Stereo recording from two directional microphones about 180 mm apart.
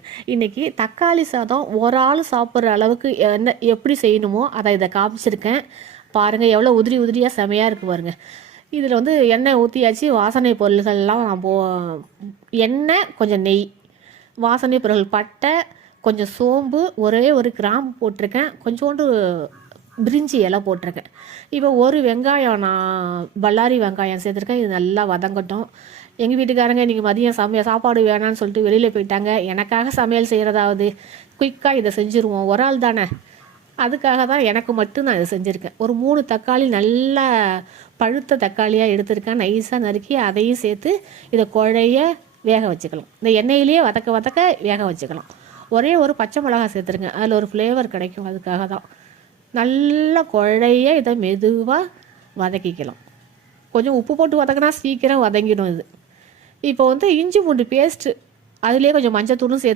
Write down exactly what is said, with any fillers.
இன்றைக்கி தக்காளி சாதம் ஒரு ஆள் சாப்பிட்ற அளவுக்கு என்ன எப்படி செய்யணுமோ அதை இதை காமிச்சிருக்கேன் பாருங்கள். எவ்வளோ உதிரி உதிரியாக செமையாக இருக்குது பாருங்கள். இதில் வந்து எண்ணெய் ஊற்றியாச்சு. வாசனை பொருள்கள்லாம் நான் போ எண்ணெய் கொஞ்சம் நெய், வாசனை பொருள் பட்டை, கொஞ்சம் சோம்பு, ஒரே ஒரு கிராம்பு போட்டிருக்கேன், கொஞ்சோண்டு பிரிஞ்சி இலை போட்டிருக்கேன். இப்போ ஒரு வெங்காயம் நான் பல்லாரி வெங்காயம் சேர்த்துருக்கேன். இது நல்லா வதங்கட்டும். எங்கள் வீட்டுக்காரங்க இன்றைக்கி மதியம் சமையல் சாப்பாடு வேணான்னு சொல்லிட்டு வெளியில் போயிட்டாங்க. எனக்காக சமையல் செய்கிறதாவது குயிக்காக இதை செஞ்சுருவோம், ஒரு ஆள் தானே, அதுக்காக தான் எனக்கு மட்டும் நான் இதை செஞ்சுருக்கேன். ஒரு மூணு தக்காளி நல்லா பழுத்த தக்காளியாக எடுத்துருக்கேன், நைஸாக நறுக்கி அதையும் சேர்த்து இதை குழைய வேக வச்சுக்கலாம். இந்த எண்ணெயிலேயே வதக்க வதக்க வேக வச்சுக்கலாம். ஒரே ஒரு பச்சை மிளகா சேர்த்துருங்க, அதில் ஒரு ஃப்ளேவர் கிடைக்கும், அதுக்காக தான். நல்லா குழைய இதை மெதுவாக வதக்கிக்கலாம். கொஞ்சம் உப்பு போட்டு வதக்கினா சீக்கிரம் வதங்கிடும் இது. இப்போ வந்து இஞ்சி பூண்டு பேஸ்ட்டு, அதுலேயே கொஞ்சம் மஞ்சத்தூளும் சேர்த்து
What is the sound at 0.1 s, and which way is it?
A woman's voice, 25° right (ahead or behind).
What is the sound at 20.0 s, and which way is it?
A woman's voice, 35° right (ahead or behind).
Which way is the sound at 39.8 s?
40° right (ahead or behind).